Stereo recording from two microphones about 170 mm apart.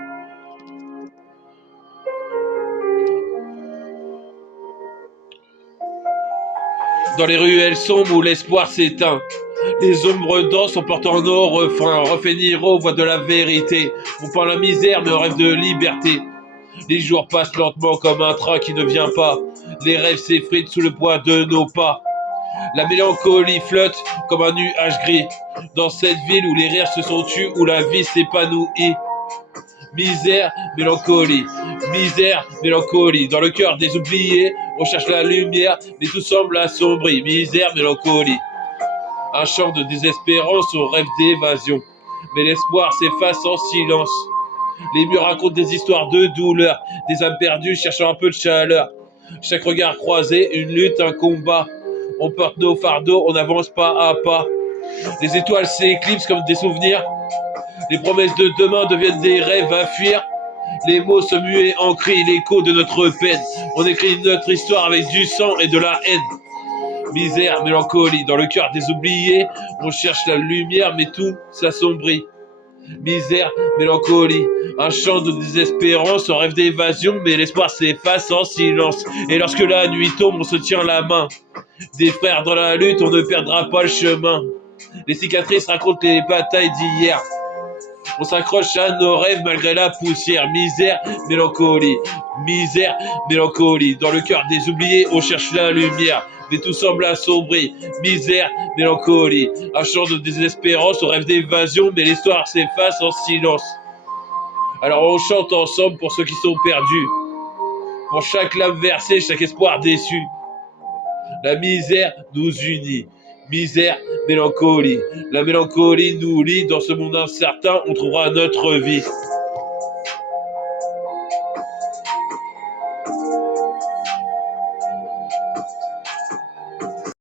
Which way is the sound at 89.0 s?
55° left (ahead or behind).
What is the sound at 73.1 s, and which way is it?
Speech, 20° left (ahead or behind).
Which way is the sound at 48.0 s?
55° left (ahead or behind).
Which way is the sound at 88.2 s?
55° left (ahead or behind).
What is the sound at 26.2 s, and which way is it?
Speech, 60° left (ahead or behind).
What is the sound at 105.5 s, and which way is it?
Speech, 55° left (ahead or behind).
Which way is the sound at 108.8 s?
55° left (ahead or behind).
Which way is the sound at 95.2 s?
45° left (ahead or behind).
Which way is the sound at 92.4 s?
55° left (ahead or behind).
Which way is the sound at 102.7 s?
10° left (ahead or behind).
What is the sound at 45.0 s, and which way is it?
A man's voice, 65° left (ahead or behind).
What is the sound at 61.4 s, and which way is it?
A man's voice, 55° left (ahead or behind).